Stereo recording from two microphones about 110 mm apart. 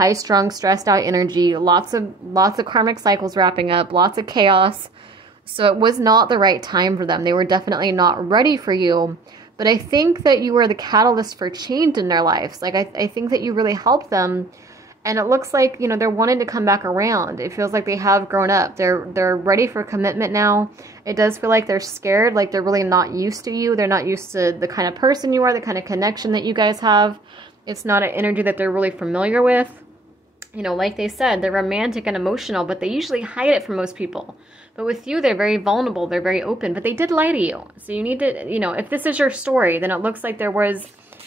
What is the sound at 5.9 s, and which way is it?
A woman's voice, 40° right (ahead or behind).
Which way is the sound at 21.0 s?
30° right (ahead or behind).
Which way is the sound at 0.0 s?
35° right (ahead or behind).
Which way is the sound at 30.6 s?
Centre (ahead or behind).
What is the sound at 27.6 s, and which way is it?
Speech, 30° right (ahead or behind).